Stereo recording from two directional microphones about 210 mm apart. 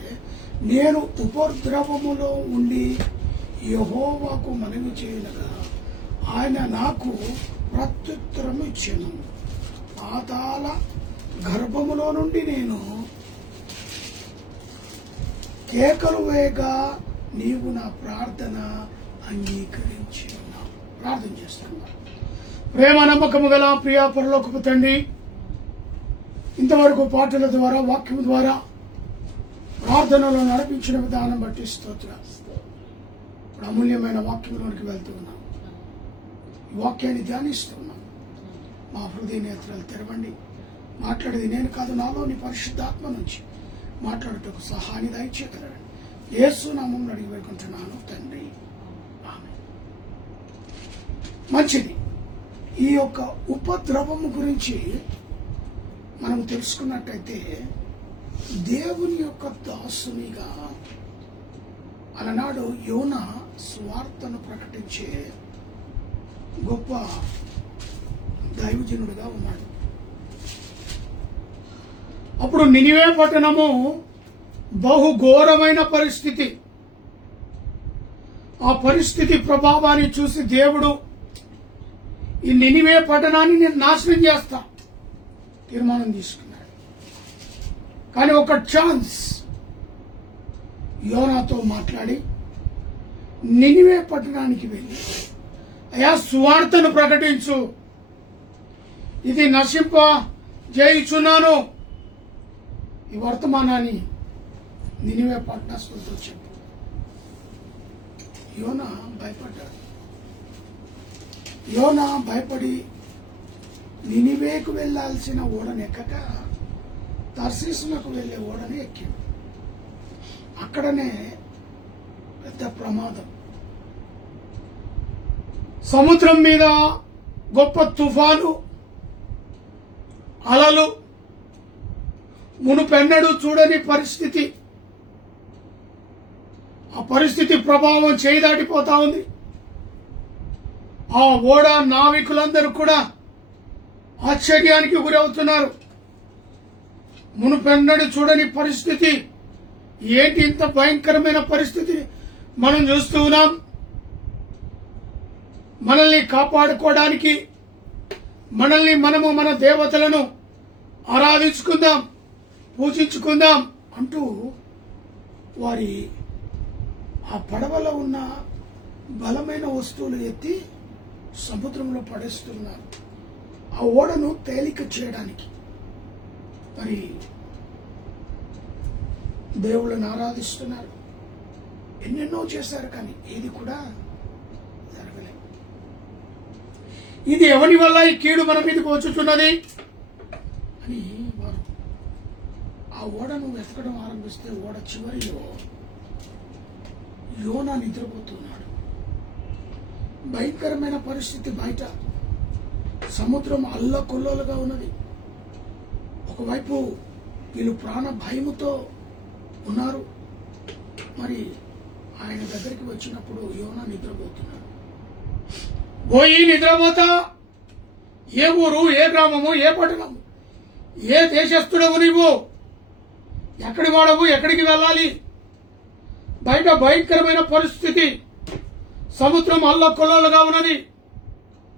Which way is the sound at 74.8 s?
15° right (ahead or behind).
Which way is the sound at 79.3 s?
15° right (ahead or behind).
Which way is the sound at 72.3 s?
15° right (ahead or behind).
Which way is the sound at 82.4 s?
15° right (ahead or behind).